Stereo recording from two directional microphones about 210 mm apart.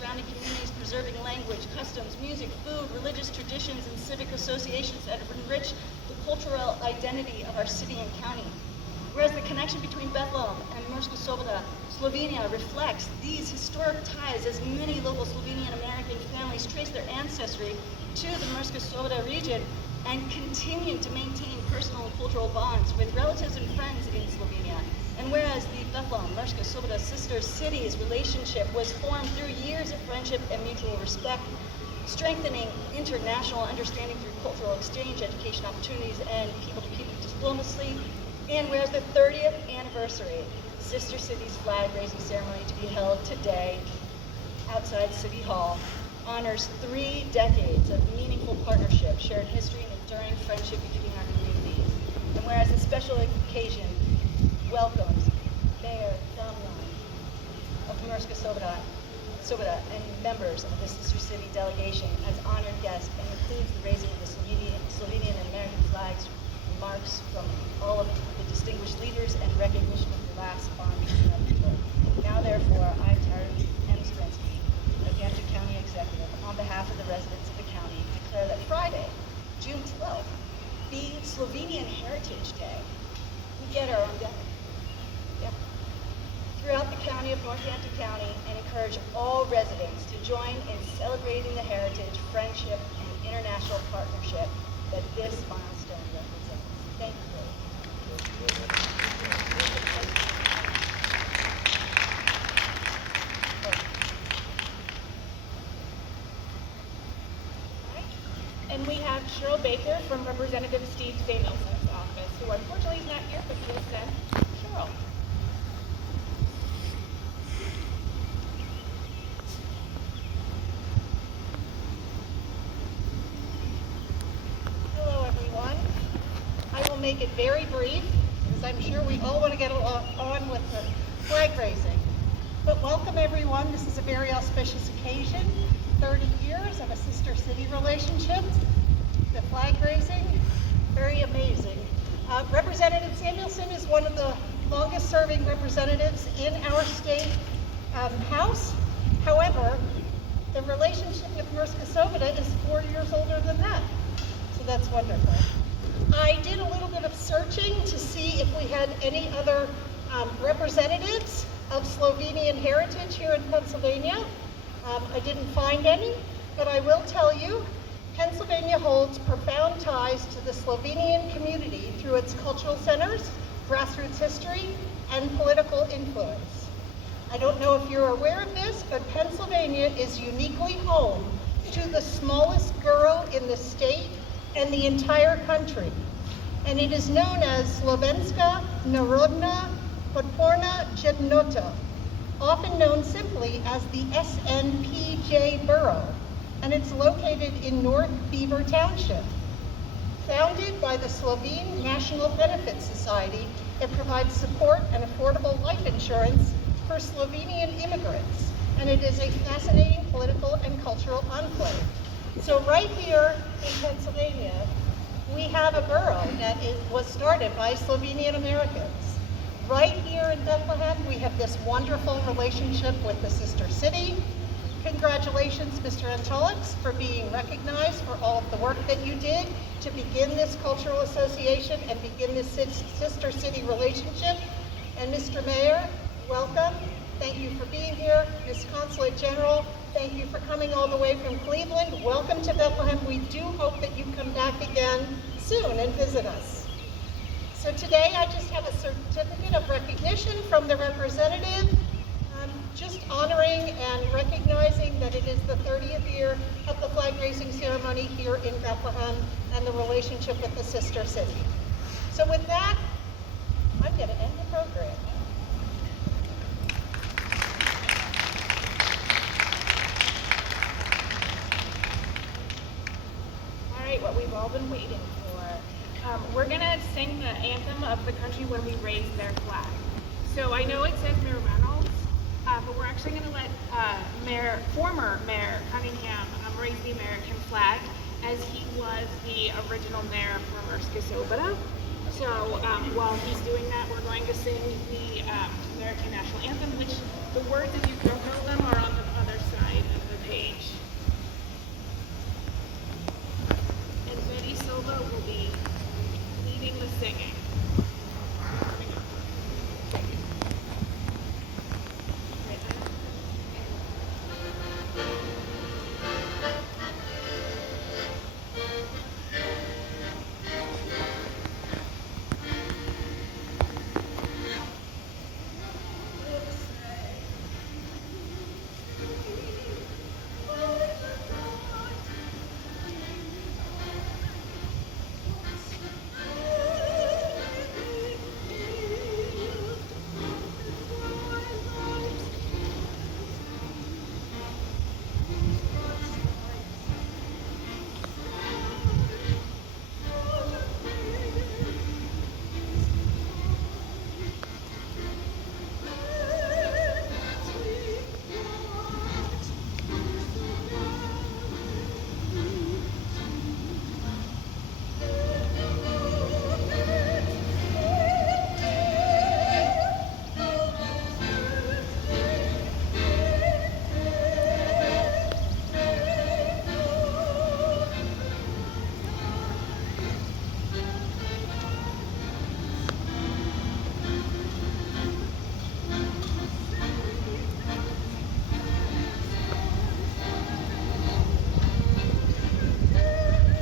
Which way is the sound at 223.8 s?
5° left (ahead or behind).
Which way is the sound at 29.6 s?
5° left (ahead or behind).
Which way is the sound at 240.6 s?
10° left (ahead or behind).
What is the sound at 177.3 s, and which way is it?
A woman's voice, 5° left (ahead or behind).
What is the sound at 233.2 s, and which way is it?
A woman's voice, 10° left (ahead or behind).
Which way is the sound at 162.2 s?
5° left (ahead or behind).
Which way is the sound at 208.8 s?
5° left (ahead or behind).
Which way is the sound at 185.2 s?
5° left (ahead or behind).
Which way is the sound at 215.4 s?
5° left (ahead or behind).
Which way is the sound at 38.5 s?
5° left (ahead or behind).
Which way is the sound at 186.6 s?
5° left (ahead or behind).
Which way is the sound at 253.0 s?
10° left (ahead or behind).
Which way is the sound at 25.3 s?
5° left (ahead or behind).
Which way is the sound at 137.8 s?
10° left (ahead or behind).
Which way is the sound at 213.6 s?
15° right (ahead or behind).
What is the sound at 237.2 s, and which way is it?
A woman's voice, 10° left (ahead or behind).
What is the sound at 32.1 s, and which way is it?
Speech, 5° left (ahead or behind).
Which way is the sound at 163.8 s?
10° left (ahead or behind).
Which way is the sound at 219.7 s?
5° left (ahead or behind).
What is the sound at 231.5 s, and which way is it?
Vehicle, 5° left (ahead or behind).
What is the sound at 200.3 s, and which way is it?
A woman's voice, 5° left (ahead or behind).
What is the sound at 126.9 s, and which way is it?
Speech, 5° left (ahead or behind).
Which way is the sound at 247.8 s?
10° left (ahead or behind).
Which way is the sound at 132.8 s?
10° left (ahead or behind).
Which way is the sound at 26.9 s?
5° left (ahead or behind).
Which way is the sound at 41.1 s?
5° left (ahead or behind).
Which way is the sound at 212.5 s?
5° left (ahead or behind).